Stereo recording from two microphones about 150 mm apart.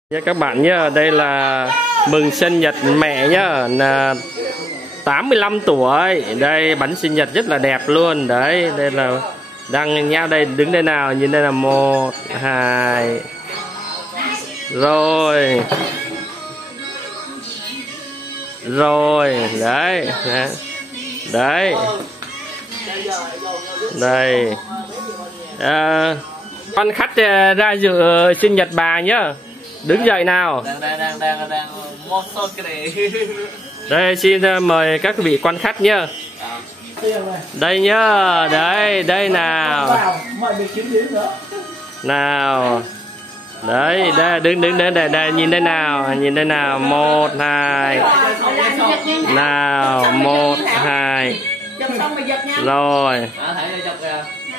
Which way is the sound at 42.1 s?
Centre (ahead or behind).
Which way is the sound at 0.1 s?
10° right (ahead or behind).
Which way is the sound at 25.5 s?
Centre (ahead or behind).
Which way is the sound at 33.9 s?
Centre (ahead or behind).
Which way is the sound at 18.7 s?
5° right (ahead or behind).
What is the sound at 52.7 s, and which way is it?
Speech, centre (ahead or behind).